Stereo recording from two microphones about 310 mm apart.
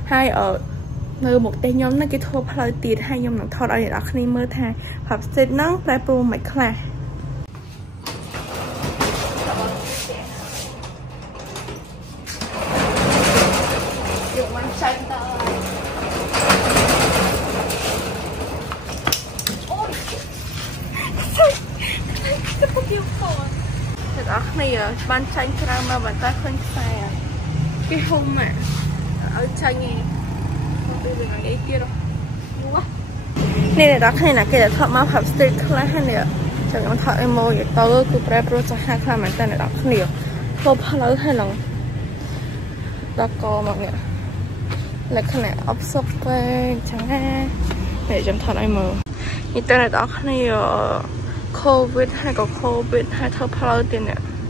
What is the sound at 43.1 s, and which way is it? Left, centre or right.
Speech, centre.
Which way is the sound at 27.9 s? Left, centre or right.
Left.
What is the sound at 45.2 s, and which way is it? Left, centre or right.
Speech, centre.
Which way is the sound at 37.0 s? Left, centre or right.
Centre.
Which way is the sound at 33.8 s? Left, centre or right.
Centre.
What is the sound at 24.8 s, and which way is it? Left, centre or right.
A woman's voice, centre.